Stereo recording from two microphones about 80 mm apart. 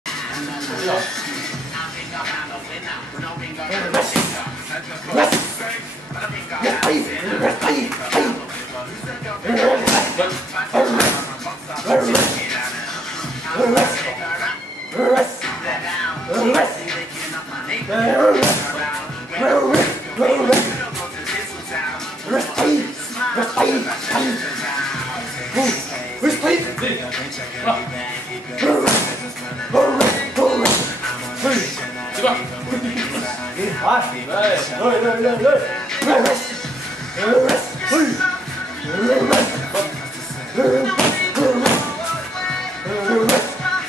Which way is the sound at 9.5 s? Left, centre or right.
Centre.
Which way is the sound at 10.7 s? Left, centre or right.
Centre.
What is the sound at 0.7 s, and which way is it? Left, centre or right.
Music, centre.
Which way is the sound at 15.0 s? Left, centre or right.
Centre.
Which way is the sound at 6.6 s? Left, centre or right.
Centre.